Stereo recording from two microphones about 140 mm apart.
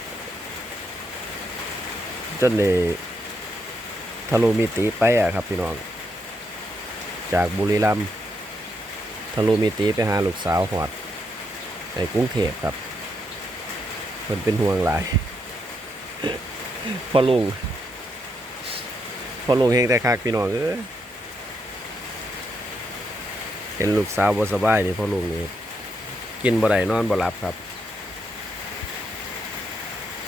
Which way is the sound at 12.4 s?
30° right (ahead or behind).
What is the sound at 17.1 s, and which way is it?
Speech, 40° right (ahead or behind).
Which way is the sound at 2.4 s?
20° right (ahead or behind).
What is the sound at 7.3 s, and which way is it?
Speech, 25° right (ahead or behind).